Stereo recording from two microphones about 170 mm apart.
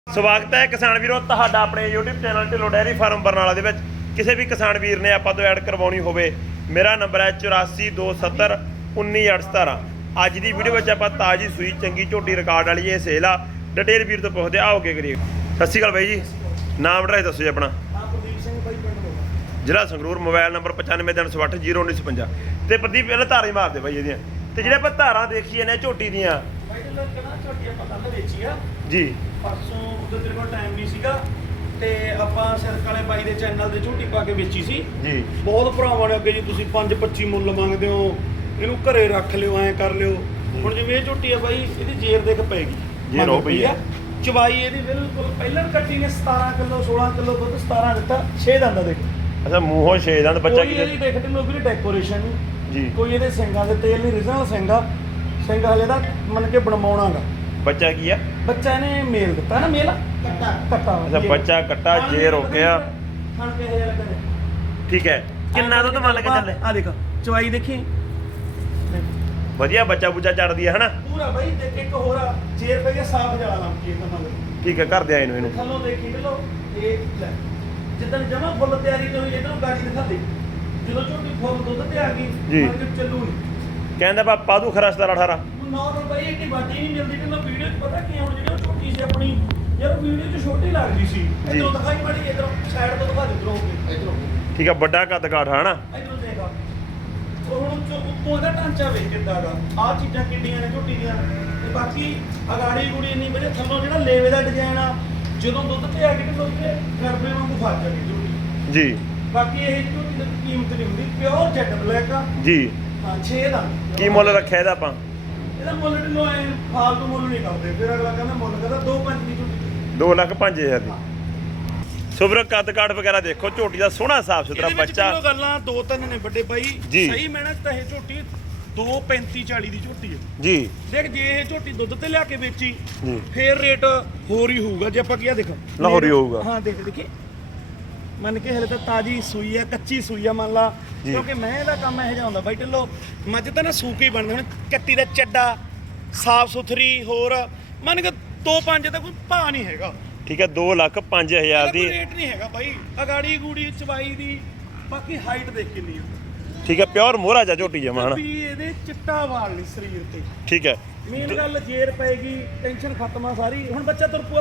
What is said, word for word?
ਸਵਾਗਤ ਹੈ ਕਿਸਾਨ ਵੀਰੋ ਤੁਹਾਡਾ ਆਪਣੇ YouTube channel Dhillon dairy farm Barnala ਦੇ ਵਿੱਚ। ਕਿਸੇ ਵੀ ਕਿਸਾਨ ਵੀਰ ਨੇ ਆਪਾਂ ਤੋਂ ਐਡ ਕਰਵਾਉਣੀ ਹੋਵੇ ਮੇਰਾ ਨੰਬਰ ਹੈ ਚੁਰਾਸੀ ਦੋ ਸੱਤਰ ਉੱਨੀ ਅੱਠ ਸਤਾਰਾਂ। ਅੱਜ ਦੀ ਵੀਡੀਓ ਵਿੱਚ ਆਪਾਂ ਤਾਜ਼ੀ ਸੂਈ ਚੰਗੀ ਝੋਟੀ ਰਿਕਾਰਡ ਵਾਲੀ ਇਹ ਸੇਲ ਆ। ਡਿਟੇਲ ਵੀਰ ਤੋਂ ਪੁੱਛਦੇ ਆਓਗੇ ਕਰੀਬ। ਸਤਿ ਸ਼੍ਰੀ ਅਕਾਲ ਬਾਈ ਜੀ, ਨਾਮ ਐਡਰੈਸ ਦੱਸੋ ਜੀ ਆਪਣਾ। ਪ੍ਰਦੀਪ ਸਿੰਘ ਬਾਈ ਪਿੰਡ ਜ਼ਿਲ੍ਹਾ ਸੰਗਰੂਰ, ਮੋਬਾਈਲ ਨੰਬਰ ਪਚਾਨਵੇਂ ਤਿੰਨ ਸੌ ਅੱਠ ਜ਼ੀਰੋ ਉੱਨੀ ਸੌ ਪੰਜਾਹ। ਤੇ ਪ੍ਰਦੀਪ ਪਹਿਲਾਂ ਧਾਰਾਂ ਹੀ ਮਾਰਦੇ ਬਾਈ ਇਹਦੀਆਂ। ਤੇ ਜਿਹੜੇ ਆਪਾਂ ਧਾਰਾਂ ਦੇਖੀਏ ਨੇ ਝੋਟੀ ਦੀਆਂ ਝੋਟੀ ਆਪਾਂ ਕੱਲ ਵੇਚੀ ਆ ਜੀ, ਪਰਸੋਂ ਉਦੋਂ ਤੇਰੇ ਕੋਲ ਟਾਈਮ ਨਹੀਂ ਸੀਗਾ ਤੇ ਆਪਾਂ ਸਿਰਕ ਵਾਲੇ ਬਾਈ ਦੇ ਚੈਨਲ ਤੇ ਝੋਟੀ ਪਾ ਕੇ ਵੇਚੀ ਸੀ ਜੀ। ਬਹੁਤ ਭਰਾਵਾਂ ਨੇ ਅੱਗੇ ਜੀ ਤੁਸੀਂ ਪੰਜ ਪੱਚੀ ਮੁੱਲ ਮੰਗਦੇ ਹੋ, ਇਹਨੂੰ ਘਰੇ ਰੱਖ ਲਿਓ, ਐਂ ਕਰ ਲਿਓ। ਹੁਣ ਜਿਵੇਂ ਇਹ ਝੋਟੀ ਆ ਬਾਈ, ਇਹਦੀ ਜੇਰ ਦੇਖ ਪਏਗੀ, ਜੇਰ ਹੋ ਪਈ ਆ। ਚਵਾਈ ਇਹਦੀ ਬਿਲਕੁਲ ਪਹਿਲਾਂ ਕੱਟੀ ਨੇ ਸਤਾਰਾਂ ਕਿਲੋ ਸੋਲਾਂ ਕਿਲੋ ਦੁੱਧ ਸਤਾਰਾਂ ਦਿੱਤਾ, ਛੇ ਦੰਦਾਂ ਦੇਖ। ਅੱਛਾ ਮੂੰਹੋਂ ਛੇ ਦੰਦ ਬੱਚਾ ਕੀ ਇਹਦੀ ਦੇਖਦੇ ਲੋਕ ਵੀ ਡੈਕੋਰੇਸ਼ਨ ਜੀ, ਕੋਈ ਇਹਦੇ ਸਿੰਘਾਂ ਦੇ ਤੇਲ ਨਹੀਂ, ਰੀਜਨਲ ਸਿੰਘਾ ਸਿੰਘ ਹਲੇ ਦਾ ਮੰਨ ਕੇ ਬਣਵਾਉਣਾਗਾ। ਬੱਚਾ ਕੀ ਆ? ਬੱਚਾ ਇਹਨੇ ਮੇਲ ਦਿੱਤਾ ਨਾ, ਮੇਲ ਕੱਟਾ ਕੱਟਾ। ਅੱਛਾ ਬੱਚਾ ਕੱਟਾ, ਜੇਰ ਹੋ ਗਿਆ। ਖਾਣ ਕੇ ਹਜ਼ਾਰ ਕਰੇ ਠੀਕ ਹੈ। ਕਿੰਨਾ ਦੁੱਧ ਮੰਨ ਕੇ ਚੱਲੇ? ਆ ਦੇਖ ਚਵਾਈ ਦੇਖੀ, ਵਧੀਆ ਬੱਚਾ ਬੁੱਚਾ ਚੜਦੀ ਹੈ ਹਨਾ ਪੂਰਾ ਬਾਈ। ਤੇ ਇੱਕ ਹੋਰ ਆ ਜੇਰ ਪਈ ਸਾਫ ਜਿਆਦਾ ਲੰਕੀ ਇੱਕ ਮੰਨ ਠੀਕ ਹੈ। ਕਰ ਦਿਆ ਇਹਨੂੰ ਇਹਨੂੰ ਥੱਲੋਂ ਦੇਖੀ ਲੋ। ਇਹ ਜਿੱਦਣ ਜਮਾ ਫੁੱਲ ਤਿਆਰੀ ਤੇ ਹੋਈ ਇਧਰੋਂ ਗਾੜੀ ਦਿਖਾ ਦੇ, ਜਦੋਂ ਝੋਟੀ ਫੁੱਲ ਦੁੱਧ ਤੇ ਆ ਗਈ ਮਾਰਕੀਟ ਚੱਲੂ ਨਹੀਂ। ਕਹਿੰਦਾ ਬਾ ਪਾਦੂ ਖਰਸਦਾਰ ਅਠਾਰਾਂ ਨੌਰਮਲ ਬਾਈ ਇੰਨੀ ਬਾਟੀ ਨਹੀਂ ਮਿਲਦੀ। ਕਿ ਮੈਂ ਵੀਡੀਓ 'ਚ ਪਤਾ ਕੀ ਹੁਣ ਜਿਹੜੀ ਉਹ ਝੋਟੀ ਸੀ ਆਪਣੀ ਯਾਰ ਵੀਡੀਓ 'ਚ ਛੋਟੀ ਲੱਗਦੀ ਸੀ, ਇਧਰੋਂ ਦਿਖਾਈ ਮਾੜੀ, ਇਧਰੋਂ ਸਾਈਡ ਤੋਂ ਦਿਖਾ ਦੇ, ਇਧਰੋਂ ਇਧਰੋਂ ਠੀਕ ਆ। ਵੱਡਾ ਕੱਦ ਕਾਠ ਹੈ ਨਾ, ਇਧਰੋਂ ਦੇਖਾ ਉਹ ਹੁਣ ਉੱਤੋਂ ਇਹਦਾ ਢਾਂਚਾ ਵੇਖ ਕਿੱਦਾਂ ਦਾ, ਆਹ ਚੀਜ਼ਾਂ ਕਿੰਨੀਆਂ ਨੇ ਝੋਟੀ ਦੀਆਂ। ਤੇ ਬਾਕੀ ਅਗਾੜੀ ਗੁੜੀ ਇੰਨੀ ਵਧੀਆ, ਥੱਲੋਂ ਜਿਹੜਾ ਲੇਵੇ ਦਾ ਡਿਜ਼ਾਈਨ ਆ, ਜਦੋਂ ਦੁੱਧ ਤੇ ਆ ਕੇ ਤੇ ਦੁੱਧ ਤੇ ਗਰਬੇ ਵਾਂਗੂ ਫਸ ਜਾਂਦੀ ਝੋਟੀ ਜੀ। ਬਾਕੀ ਇਹ ਝੋਟੀ ਦੀ ਕੀਮਤ ਨਹੀਂ ਹੁੰਦੀ, ਪਿਓਰ ਜੈਟ ਬਲੈਕ ਆ ਜੀ। ਹਾਂ ਛੇ ਦਾ ਕੀ ਮੁੱਲ ਰੱਖਿਆ ਇਹਦਾ ਆਪਾਂ? ਇਹਦਾ ਮੁੱਲ ਢਿੱਲੋਂ ਐ ਫਾਲਤੂ ਮੁੱਲ ਨਹੀਂ ਕਰਦੇ, ਫਿਰ ਅਗਲਾ ਕਹਿੰਦਾ ਮੁੱਲ ਕਰਦਾ ਦੋ ਪੰਜ ਦੀ ਝੋਟੀ, ਦੋ ਲੱਖ ਪੰਜ ਹਜ਼ਾਰ ਦੀ। ਸੁਬਰ ਕੱਦ ਕਾਠ ਵਗੈਰਾ ਦੇਖੋ, ਝੋਟੀ ਦਾ ਸੋਹਣਾ ਸਾਫ ਸੁਥਰਾ ਬੱਚਾ। ਗੱਲਾਂ ਦੋ ਤਿੰਨ ਨੇ ਵੱਡੇ ਬਾਈ, ਸਹੀ ਮਿਹਨਤ ਤਾਂ ਇਹ ਝੋਟੀ ਦੋ ਪੈਂਤੀ ਚਾਲੀ ਦੀ ਝੋਟੀ ਹੈ ਜੀ। ਦੇਖ ਜੇ ਇਹ ਝੋਟੀ ਦੁੱਧ ਤੇ ਲਿਆ ਕੇ ਵੇਚੀ ਫੇਰ ਰੇਟ ਹੋਰ ਹੀ ਹੋਊਗਾ। ਜੇ ਆਪਾਂ ਕੀ ਦੇਖੋ ਲਾਹੌਰੀ ਹੋਊਗਾ। ਹਾਂ ਦੇਖ ਦੇਖੀ ਮੰਨ ਕੇ ਹਲੇ ਤਾਂ ਤਾਜੀ ਸੂਈ ਆ, ਕੱਚੀ ਸੂਈ ਆ ਮੰਨ ਲਾ, ਕਿਉਂਕਿ ਮੈਂ ਇਹਦਾ ਕੰਮ ਇਹੋ ਜਿਹਾ ਹੁੰਦਾ ਬਾਈ ਢਿੱਲੋਂ। ਮੱਝ ਤਾਂ ਨਾ ਸੂਕੀ ਬਣਦੇ, ਹੁਣ ਕੱਟੀ ਦਾ ਚੱਡਾ ਸਾਫ ਸੁਥਰੀ, ਹੋਰ ਮੰਨ ਕੇ ਦੋ ਪੰਜ ਦਾ ਕੋਈ ਭਾਅ ਨਹੀਂ ਹੈਗਾ ਠੀਕ ਹੈ। ਦੋ ਲੱਖ ਪੰਜ ਹਜ਼ਾਰ ਦੀ ਰੇਟ ਨਹੀਂ ਹੈਗਾ ਬਾਈ। ਅਗਾੜੀ ਗੂੜੀ ਚਵਾਈ ਦੀ, ਬਾਕੀ ਹਾਈਟ ਦੇਖ ਕਿੰਨੀ ਆ ਠੀਕ ਹੈ। ਪਿਓਰ ਮੋਹਰਾ ਜਾ ਝੋਟੀ ਜਮਾ ਹਨਾ, ਇਹਦੇ ਚਿੱਟਾ ਵਾਲ ਨਹੀਂ ਸਰੀਰ ਤੇ ਠੀਕ ਹੈ। ਮੇਨ ਗੱਲ ਜੇਰ ਪਏਗੀ, ਟੈਨਸ਼ਨ ਖਤਮ ਆ ਸਾਰੀ। ਹੁਣ ਬੱਚਾ ਤੁਰ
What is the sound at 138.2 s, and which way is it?
Speech, 60° left (ahead or behind).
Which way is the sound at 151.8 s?
75° left (ahead or behind).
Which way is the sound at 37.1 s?
60° left (ahead or behind).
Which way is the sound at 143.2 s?
70° left (ahead or behind).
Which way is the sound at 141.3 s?
75° left (ahead or behind).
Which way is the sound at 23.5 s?
5° left (ahead or behind).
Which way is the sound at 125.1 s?
55° left (ahead or behind).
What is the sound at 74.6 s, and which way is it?
A man's voice, 15° left (ahead or behind).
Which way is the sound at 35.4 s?
65° left (ahead or behind).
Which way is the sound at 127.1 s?
80° left.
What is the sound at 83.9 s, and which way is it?
A man's voice, 15° left (ahead or behind).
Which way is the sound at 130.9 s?
90° left.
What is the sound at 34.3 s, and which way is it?
A man's voice, 90° left.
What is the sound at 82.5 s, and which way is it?
A man's voice, 15° left (ahead or behind).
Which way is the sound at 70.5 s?
5° left (ahead or behind).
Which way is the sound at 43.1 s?
15° left (ahead or behind).